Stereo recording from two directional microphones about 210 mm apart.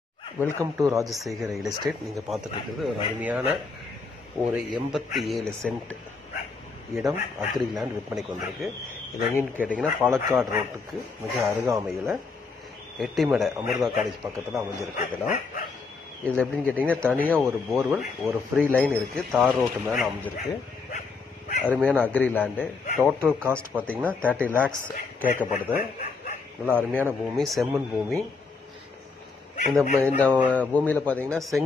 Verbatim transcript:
Welcome to Rajasekar real estate. நீங்கள் பார்த்துட்டு இருக்கிறது ஒரு அருமையான ஒரு எண்பத்தி ஏழு சென்ட் இடம் அக்ரி லேண்ட் விற்பனைக்கு வந்திருக்கு. இது எங்கேன்னு கேட்டிங்கன்னா பாலக்காடு ரோட்டுக்கு மிக அருகாமையில் எட்டிமடை அமிர்தா காலேஜ் பக்கத்தில் அமைஞ்சிருக்கு. இதெல்லாம் இதில் எப்படின்னு கேட்டிங்கன்னா தனியாக ஒரு போர்வெல், ஒரு ஃப்ரீ லைன் இருக்குது, தார் ரோட்டு மேலே அமைஞ்சிருக்கு. அருமையான அக்ரி லேண்டு. டோட்டல் காஸ்ட் பார்த்திங்கன்னா தேர்ட்டி லேக்ஸ் கேட்கப்படுது. நல்லா அருமையான பூமி, செம்மண் பூமி. இந்த இந்த பூமியில் பார்த்தீங்கன்னா செங்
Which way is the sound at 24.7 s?
40° left (ahead or behind).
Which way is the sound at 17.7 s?
5° right (ahead or behind).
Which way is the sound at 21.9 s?
5° left (ahead or behind).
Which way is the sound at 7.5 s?
Centre (ahead or behind).